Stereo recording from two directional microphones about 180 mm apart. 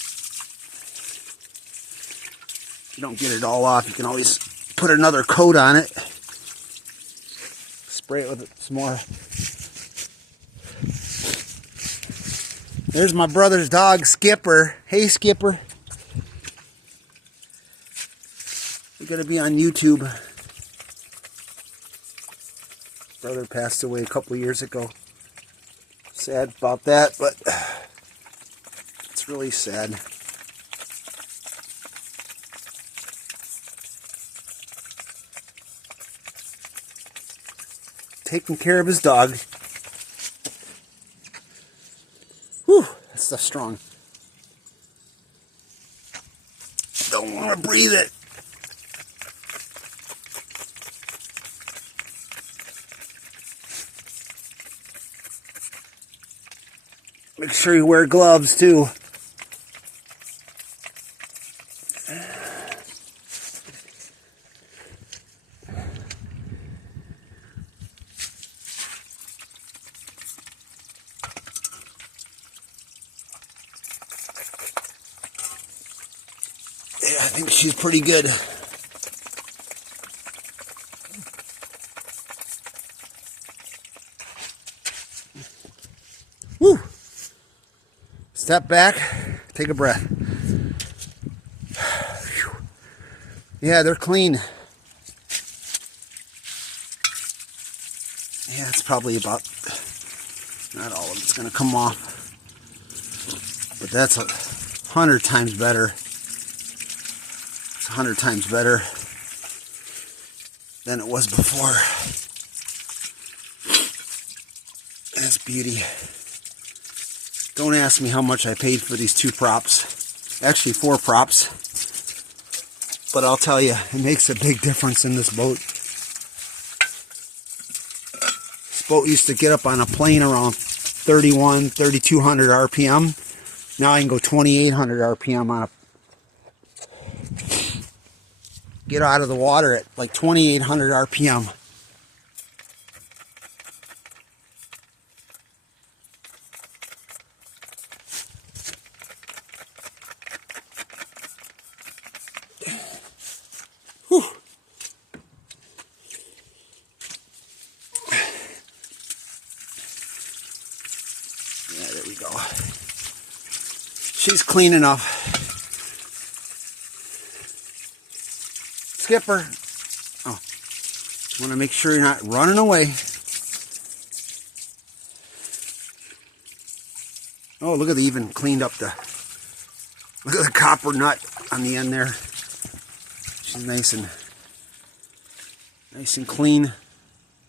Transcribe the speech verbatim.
If you don't get it all off, you can always put another coat on it. Spray it with some more. There's my brother's dog, Skipper. Hey, Skipper. We're going to be on YouTube. Brother passed away a couple years ago. Sad about that, but it's really sad. Taking care of his dog. Whew, that stuff's strong. Don't want to breathe it. Make sure you wear gloves too. Yeah, I think she's pretty good. Woo! Step back, take a breath. Yeah, they're clean. Yeah, it's probably about, not all of it's going to come off. But that's a hundred times better. It's a hundred times better than it was before. That's beauty. Don't ask me how much I paid for these two props. Actually, four props. But I'll tell you, it makes a big difference in this boat. This boat used to get up on a plane around thirty-one, thirty-two hundred R P M. Now I can go twenty-eight hundred R P M on a... Get out of the water at like twenty-eight hundred R P M. Whew. Yeah, there we go. She's clean enough. Skipper. Oh, want to make sure you're not running away. Oh, look at the even cleaned up the. Look at the copper nut on the end there. She's nice and nice and clean.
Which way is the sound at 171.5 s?
35° left (ahead or behind).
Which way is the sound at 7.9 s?
30° left (ahead or behind).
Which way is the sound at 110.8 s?
35° left (ahead or behind).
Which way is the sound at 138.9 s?
20° left (ahead or behind).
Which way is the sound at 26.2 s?
15° left (ahead or behind).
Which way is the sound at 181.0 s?
15° left (ahead or behind).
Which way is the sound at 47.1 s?
30° left (ahead or behind).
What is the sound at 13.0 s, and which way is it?
Speech, 35° left (ahead or behind).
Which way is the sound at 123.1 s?
30° left (ahead or behind).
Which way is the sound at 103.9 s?
25° left (ahead or behind).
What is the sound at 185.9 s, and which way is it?
Speech, 35° left (ahead or behind).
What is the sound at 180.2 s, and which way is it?
Speech, 20° left (ahead or behind).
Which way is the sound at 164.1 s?
40° left (ahead or behind).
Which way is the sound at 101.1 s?
25° left (ahead or behind).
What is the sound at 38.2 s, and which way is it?
Speech, 15° left (ahead or behind).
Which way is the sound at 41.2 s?
60° right (ahead or behind).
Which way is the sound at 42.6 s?
25° left (ahead or behind).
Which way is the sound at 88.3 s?
25° left (ahead or behind).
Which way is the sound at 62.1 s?
10° left (ahead or behind).